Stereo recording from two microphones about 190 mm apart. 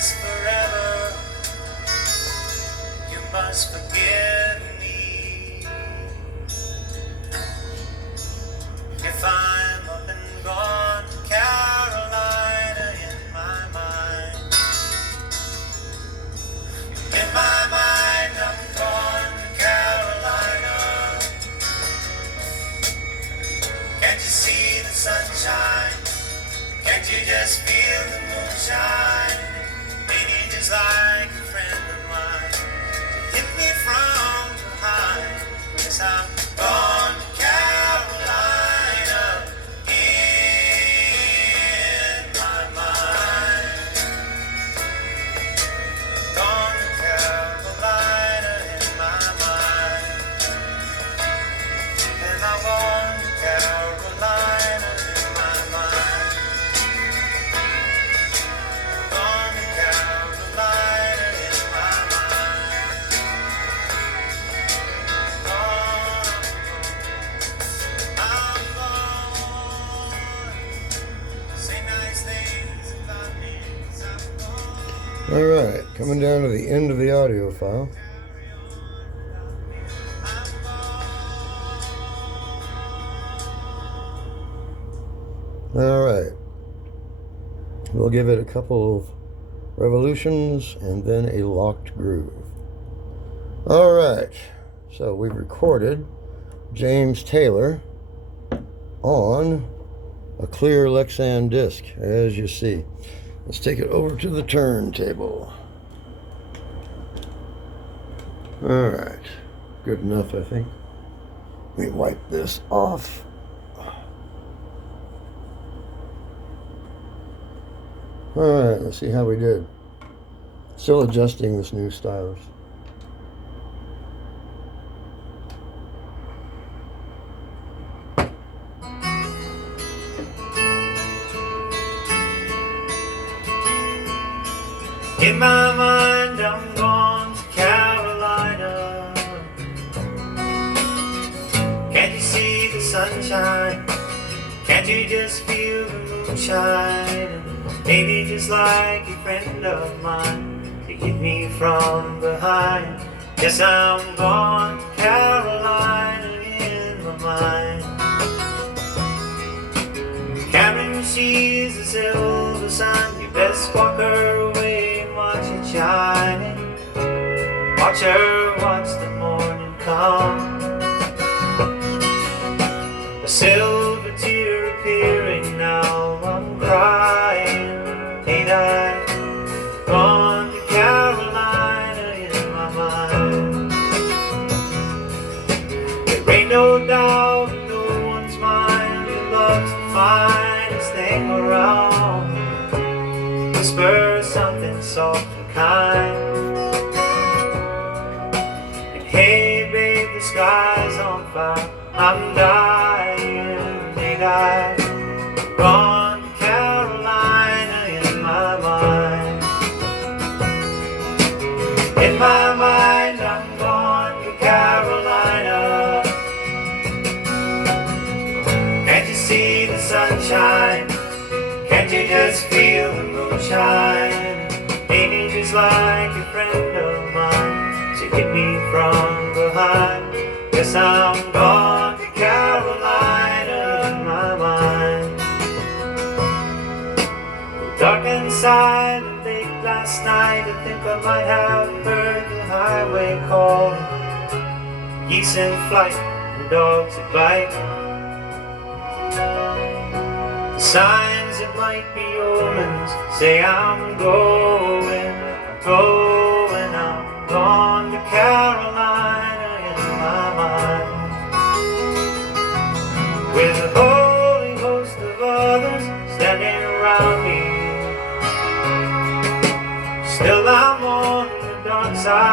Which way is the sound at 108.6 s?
Centre (ahead or behind).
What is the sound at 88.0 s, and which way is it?
Speech, 45° right (ahead or behind).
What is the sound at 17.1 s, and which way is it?
Music, 25° right (ahead or behind).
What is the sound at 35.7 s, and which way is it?
Music, 25° right (ahead or behind).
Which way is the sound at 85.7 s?
40° right (ahead or behind).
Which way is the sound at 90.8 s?
45° right (ahead or behind).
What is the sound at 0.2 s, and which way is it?
Music, 25° right (ahead or behind).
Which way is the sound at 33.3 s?
25° right (ahead or behind).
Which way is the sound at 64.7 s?
25° right (ahead or behind).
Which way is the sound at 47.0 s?
25° right (ahead or behind).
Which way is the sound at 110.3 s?
50° right (ahead or behind).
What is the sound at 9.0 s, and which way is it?
Music, 25° right (ahead or behind).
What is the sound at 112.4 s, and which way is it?
Speech, 20° right (ahead or behind).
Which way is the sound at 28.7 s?
20° right (ahead or behind).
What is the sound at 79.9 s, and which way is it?
Music, 25° right (ahead or behind).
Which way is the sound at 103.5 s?
50° right (ahead or behind).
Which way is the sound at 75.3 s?
60° right (ahead or behind).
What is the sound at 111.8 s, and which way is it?
Speech, 35° right (ahead or behind).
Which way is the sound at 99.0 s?
35° right (ahead or behind).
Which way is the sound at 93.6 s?
35° right (ahead or behind).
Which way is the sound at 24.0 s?
25° right (ahead or behind).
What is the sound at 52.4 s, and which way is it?
Music, 20° right (ahead or behind).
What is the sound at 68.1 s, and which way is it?
Music, 25° right (ahead or behind).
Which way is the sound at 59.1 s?
25° right (ahead or behind).